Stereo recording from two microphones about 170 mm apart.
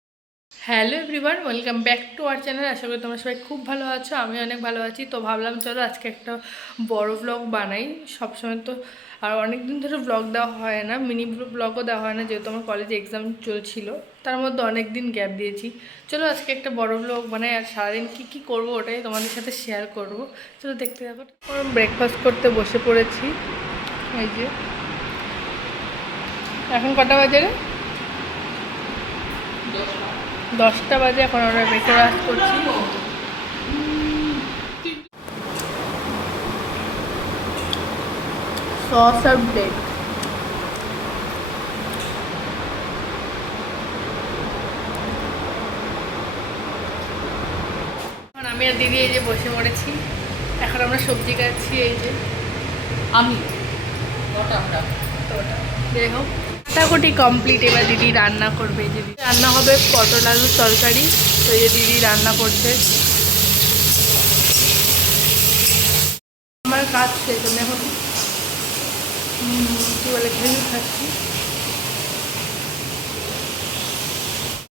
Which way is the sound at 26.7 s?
15° left (ahead or behind).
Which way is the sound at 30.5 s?
10° left (ahead or behind).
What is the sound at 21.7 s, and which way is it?
Speech, 10° left (ahead or behind).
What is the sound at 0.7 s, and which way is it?
A woman's voice, 5° left (ahead or behind).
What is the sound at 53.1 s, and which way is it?
Speech, 35° left (ahead or behind).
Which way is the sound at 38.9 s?
10° left (ahead or behind).